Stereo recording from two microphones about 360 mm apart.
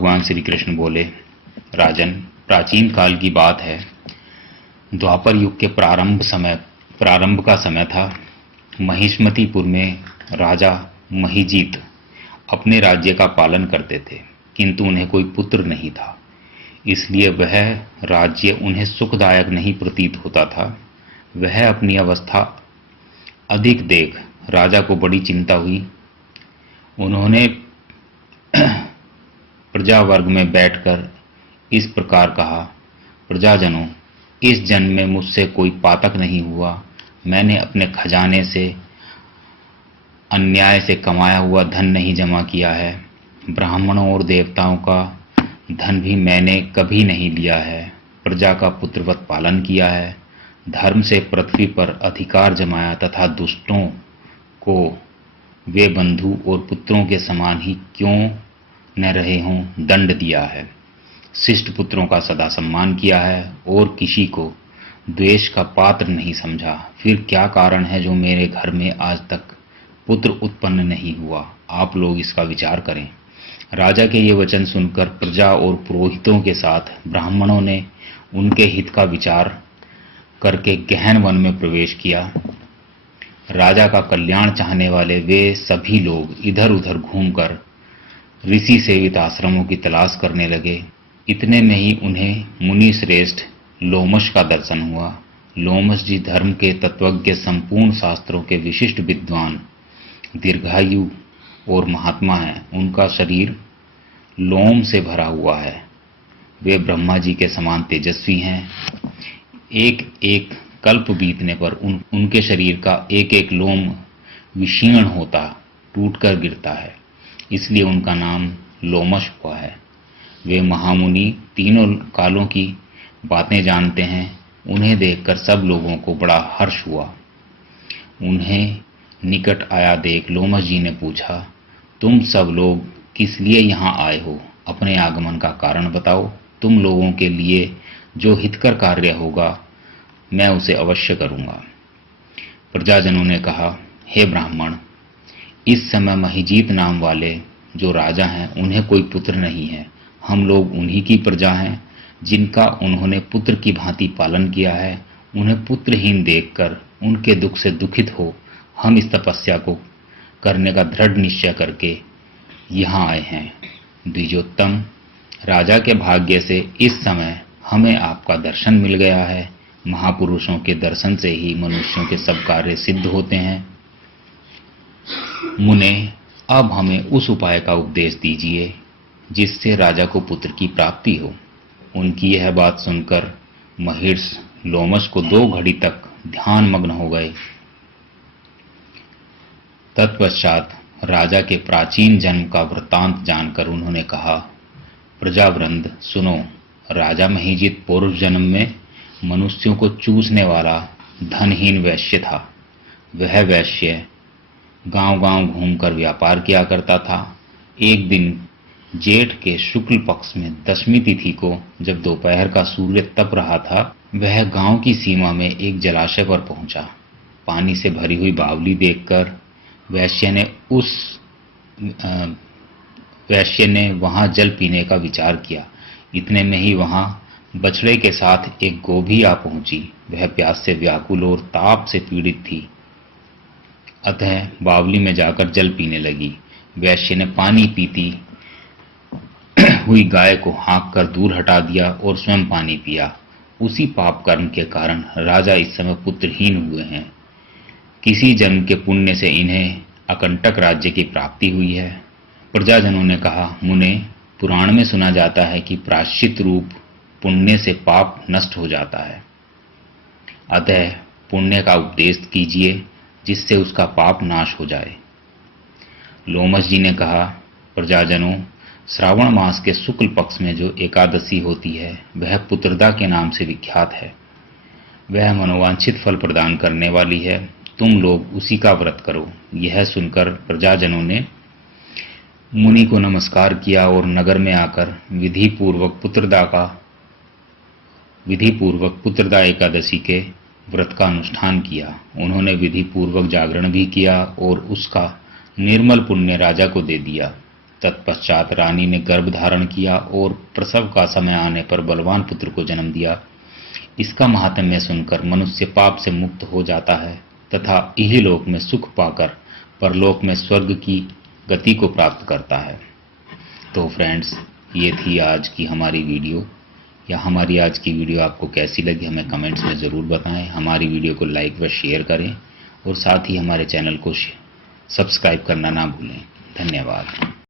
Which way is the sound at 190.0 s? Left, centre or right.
Right.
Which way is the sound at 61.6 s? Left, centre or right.
Right.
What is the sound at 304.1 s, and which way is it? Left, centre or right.
Speech, right.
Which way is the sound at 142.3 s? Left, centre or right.
Right.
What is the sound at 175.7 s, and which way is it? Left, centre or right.
Speech, right.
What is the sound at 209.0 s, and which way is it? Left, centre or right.
Speech, right.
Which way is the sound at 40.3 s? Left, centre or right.
Right.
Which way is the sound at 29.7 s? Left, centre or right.
Right.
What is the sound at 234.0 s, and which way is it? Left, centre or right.
Speech, right.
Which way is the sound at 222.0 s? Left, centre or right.
Right.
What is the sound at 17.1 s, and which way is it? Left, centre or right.
Speech, right.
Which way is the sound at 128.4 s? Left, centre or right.
Right.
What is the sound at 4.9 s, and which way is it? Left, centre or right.
Speech, right.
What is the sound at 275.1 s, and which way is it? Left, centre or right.
Speech, right.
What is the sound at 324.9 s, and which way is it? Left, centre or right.
Speech, right.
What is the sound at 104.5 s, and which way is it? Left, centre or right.
A man's voice, right.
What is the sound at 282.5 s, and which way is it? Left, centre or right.
Speech, right.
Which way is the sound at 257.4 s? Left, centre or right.
Right.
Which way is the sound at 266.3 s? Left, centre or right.
Right.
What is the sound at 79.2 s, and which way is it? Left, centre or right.
Speech, right.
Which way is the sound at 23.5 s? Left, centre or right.
Right.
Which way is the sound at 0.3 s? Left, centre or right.
Right.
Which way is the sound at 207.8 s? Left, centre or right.
Right.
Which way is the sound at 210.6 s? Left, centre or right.
Right.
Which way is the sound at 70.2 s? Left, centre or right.
Right.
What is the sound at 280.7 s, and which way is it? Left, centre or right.
Speech, right.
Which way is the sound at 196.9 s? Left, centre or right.
Right.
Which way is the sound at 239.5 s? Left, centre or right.
Right.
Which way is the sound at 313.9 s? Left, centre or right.
Right.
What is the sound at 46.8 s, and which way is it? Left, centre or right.
Speech, right.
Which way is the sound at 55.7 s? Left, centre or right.
Right.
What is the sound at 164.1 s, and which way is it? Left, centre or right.
Speech, right.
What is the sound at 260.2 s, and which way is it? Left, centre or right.
Speech, right.